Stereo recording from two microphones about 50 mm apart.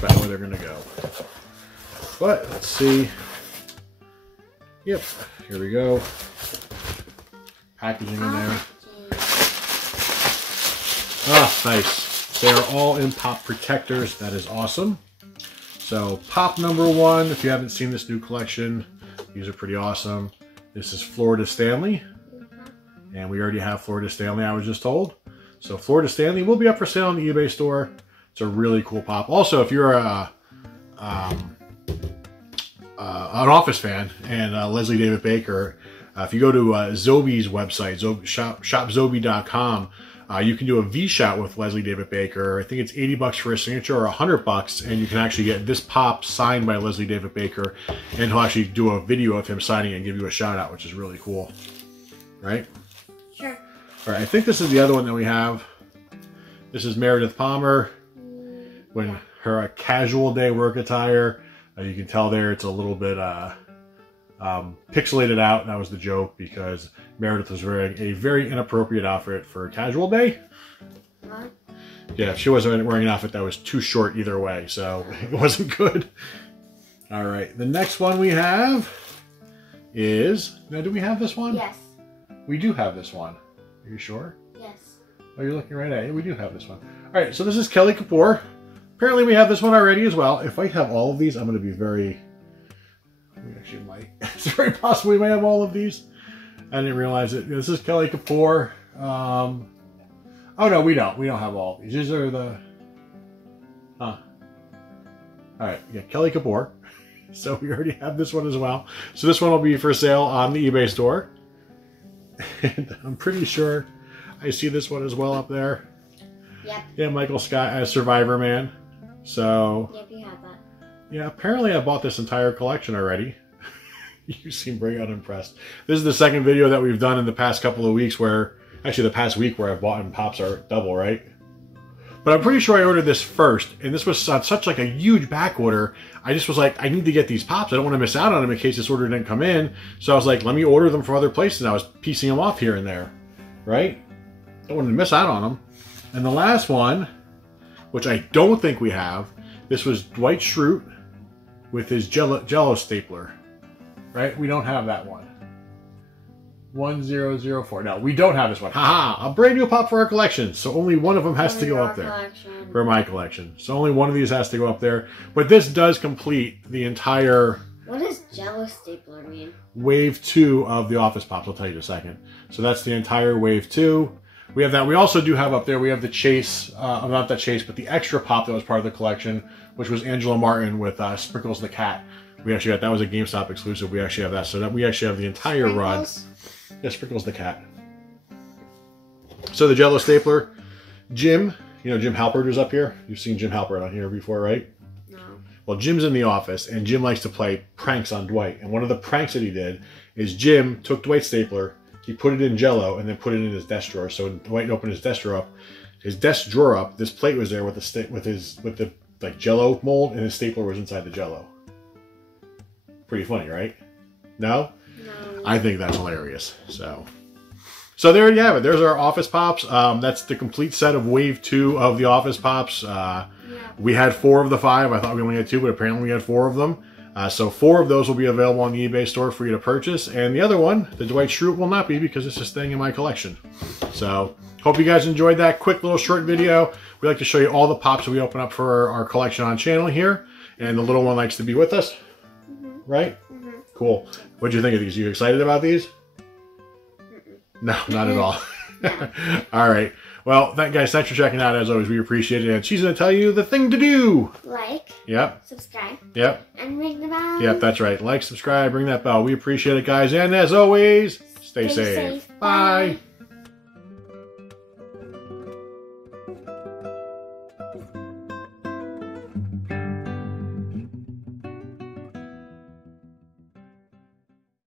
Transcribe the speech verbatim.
about where they're going to go. But let's see. Yep, here we go. Packaging in there. Ah, nice. They are all in pop protectors. That is awesome. So pop number one, if you haven't seen this new collection, these are pretty awesome. This is Florida Stanley. And we already have Florida Stanley, I was just told. So Florida Stanley will be up for sale on the eBay store. It's a really cool pop. Also, if you're a, um, uh, an Office fan and uh, Leslie David Baker, uh, if you go to uh, Zobi's website, Zob shop, shop zobi dot com, uh, you can do a V-shot with Leslie David Baker. I think it's eighty bucks for a signature or one hundred bucks, and you can actually get this pop signed by Leslie David Baker, and he'll actually do a video of him signing it and give you a shout out, which is really cool. Right? Sure. All right, I think this is the other one that we have. This is Meredith Palmer. When her uh, casual day work attire, uh, you can tell there it's a little bit uh, um, pixelated out. That was the joke, because Meredith was wearing a very inappropriate outfit for a casual day. Huh? Yeah, she wasn't wearing an outfit that was too short either way, so it wasn't good. All right, the next one we have is, now do we have this one? Yes. We do have this one. Are you sure? Yes. Oh, you're looking right at it. We do have this one. All right, so this is Kelly Kapoor. Apparently we have this one already as well. If I have all of these, I'm going to be very... We actually might. It's very possible we might have all of these. I didn't realize it. This is Kelly Kapoor. Um, oh, no, we don't. We don't have all of these. These are the... Huh. All right, yeah, Kelly Kapoor. So we already have this one as well. So this one will be for sale on the eBay store. And I'm pretty sure I see this one as well up there. Yep. Yeah, Michael Scott as Survivor Man. So. Yep, you have that. Yeah, apparently I bought this entire collection already. You seem very unimpressed. This is the second video that we've done in the past couple of weeks where, actually the past week where I've bought and pops are double, right? But I'm pretty sure I ordered this first, and this was on such like a huge back order. I just was like, I need to get these pops. I don't want to miss out on them in case this order didn't come in. So I was like, let me order them from other places. I was piecing them off here and there, right? Don't want to miss out on them. And the last one, which I don't think we have, this was Dwight Schrute with his Jello, Jello stapler, right? We don't have that one. one zero zero four. No, we don't have this one. Haha! A brand new pop for our collection. So only one of them has to go up there. Collection. For my collection. So only one of these has to go up there. But this does complete the entire... What does Jello stapler mean? Wave two of the Office Pops. I'll tell you in a second. So that's the entire wave two. We have that. We also do have up there, we have the Chase, uh, not that Chase, but the extra pop that was part of the collection, which was Angela Martin with uh, Sprinkles the Cat. We actually got, that was a GameStop exclusive. We actually have that. So that we actually have the entire Sprinkles? run. Yeah, Sprinkles the Cat. So the Jello stapler, Jim, you know Jim Halpert is up here. You've seen Jim Halpert on here before, right? No. Well, Jim's in the office, and Jim likes to play pranks on Dwight. And one of the pranks that he did is Jim took Dwight's stapler, he put it in Jello, and then put it in his desk drawer. So when Dwight opened his desk drawer up, his desk drawer up, this plate was there with the sta with his with the like Jello mold, and his stapler was inside the Jello. Pretty funny, right? No? No. I think that's hilarious. So, so there you have it. There's our Office Pops. Um, that's the complete set of Wave Two of the Office Pops. Uh, yeah. We had four of the five. I thought we only had two, but apparently we had four of them. Uh, so four of those will be available on the eBay store for you to purchase. And the other one, the Dwight Schrute, will not be because it's just staying in my collection. So hope you guys enjoyed that quick little short video. We like to show you all the pops that we open up for our, our collection on channel here. And the little one likes to be with us. Mm-hmm. Right? Mm-hmm. Cool. What do you think of these? Are you excited about these? Mm-mm. No, not at all. No. All right. Well, thank guys. Thanks for checking out. As always, we appreciate it. And she's going to tell you the thing to do. Like. Yep. Subscribe. Yep. And ring the bell. Yep, that's right. Like, subscribe, ring that bell. We appreciate it, guys. And as always, stay, stay safe. safe. Bye. Bye.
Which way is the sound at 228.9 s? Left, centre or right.
Centre.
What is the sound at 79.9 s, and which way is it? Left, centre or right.
Speech, centre.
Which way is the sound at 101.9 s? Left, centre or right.
Right.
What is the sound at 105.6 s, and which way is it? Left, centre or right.
Speech, right.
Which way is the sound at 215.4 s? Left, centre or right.
Centre.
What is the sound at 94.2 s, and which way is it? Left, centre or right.
Speech, right.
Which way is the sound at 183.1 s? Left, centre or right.
Centre.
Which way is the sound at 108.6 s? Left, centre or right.
Centre.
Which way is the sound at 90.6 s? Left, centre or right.
Right.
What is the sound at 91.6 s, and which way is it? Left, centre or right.
Speech, right.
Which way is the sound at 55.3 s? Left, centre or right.
Centre.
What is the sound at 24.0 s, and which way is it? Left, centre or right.
Speech, right.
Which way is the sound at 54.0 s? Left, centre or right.
Right.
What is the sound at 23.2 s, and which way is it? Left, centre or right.
Speech, right.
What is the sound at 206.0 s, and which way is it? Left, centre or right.
Speech, centre.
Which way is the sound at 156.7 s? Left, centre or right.
Right.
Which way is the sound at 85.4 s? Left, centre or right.
Centre.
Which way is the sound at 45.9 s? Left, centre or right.
Centre.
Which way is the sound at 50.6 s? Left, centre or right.
Right.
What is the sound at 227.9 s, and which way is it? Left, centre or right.
Speech, centre.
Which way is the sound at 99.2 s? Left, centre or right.
Right.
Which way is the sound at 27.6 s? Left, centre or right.
Right.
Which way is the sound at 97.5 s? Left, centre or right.
Right.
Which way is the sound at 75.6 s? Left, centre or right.
Right.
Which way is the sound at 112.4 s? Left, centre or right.
Right.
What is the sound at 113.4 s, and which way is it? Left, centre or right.
Speech, right.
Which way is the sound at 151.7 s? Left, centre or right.
Right.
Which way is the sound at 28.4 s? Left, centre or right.
Right.